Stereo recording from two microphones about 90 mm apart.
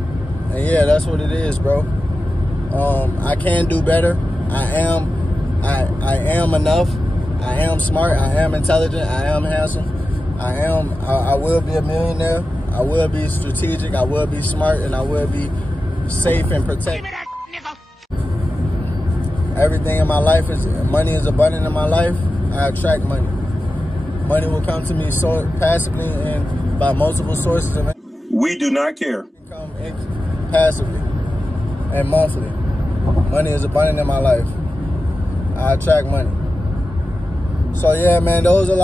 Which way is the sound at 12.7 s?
20° left (ahead or behind).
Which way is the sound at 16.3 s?
20° left (ahead or behind).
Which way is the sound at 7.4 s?
20° left (ahead or behind).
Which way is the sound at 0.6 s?
15° left (ahead or behind).